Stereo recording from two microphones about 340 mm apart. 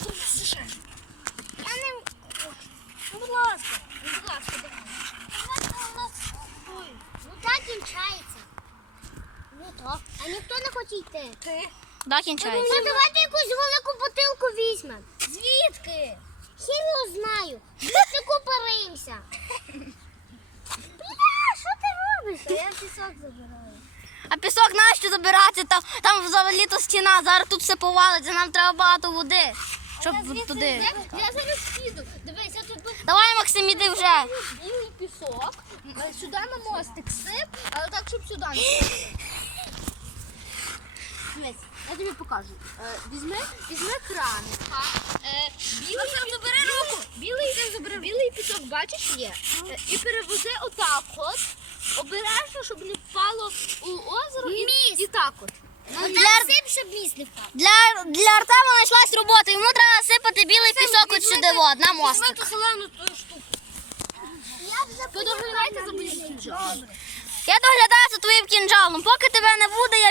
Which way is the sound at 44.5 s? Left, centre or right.
Right.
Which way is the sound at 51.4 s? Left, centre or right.
Centre.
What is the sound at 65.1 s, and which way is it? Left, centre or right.
Speech, centre.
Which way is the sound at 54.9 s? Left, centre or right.
Centre.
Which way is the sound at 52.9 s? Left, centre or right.
Centre.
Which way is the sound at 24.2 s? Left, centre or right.
Centre.